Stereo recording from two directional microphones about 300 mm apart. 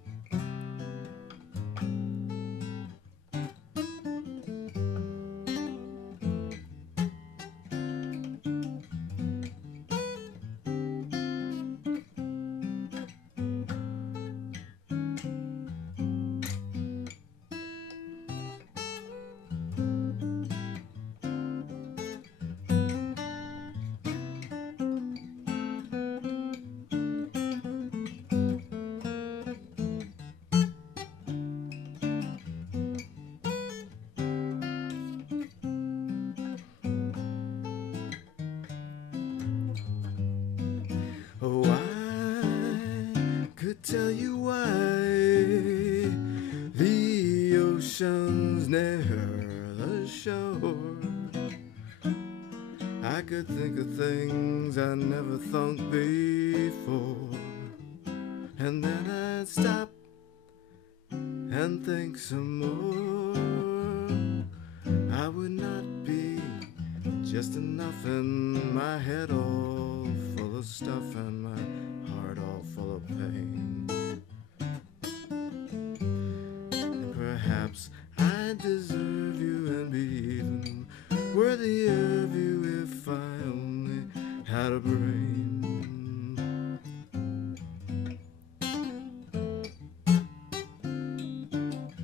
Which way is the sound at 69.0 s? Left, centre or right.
Left.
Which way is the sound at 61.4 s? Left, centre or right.
Left.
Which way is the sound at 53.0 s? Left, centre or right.
Left.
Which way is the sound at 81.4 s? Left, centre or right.
Left.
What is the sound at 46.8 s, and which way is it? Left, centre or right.
Music, left.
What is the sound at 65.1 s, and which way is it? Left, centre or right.
Music, left.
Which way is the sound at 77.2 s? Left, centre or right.
Left.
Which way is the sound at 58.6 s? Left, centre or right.
Left.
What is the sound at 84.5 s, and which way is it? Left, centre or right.
Music, left.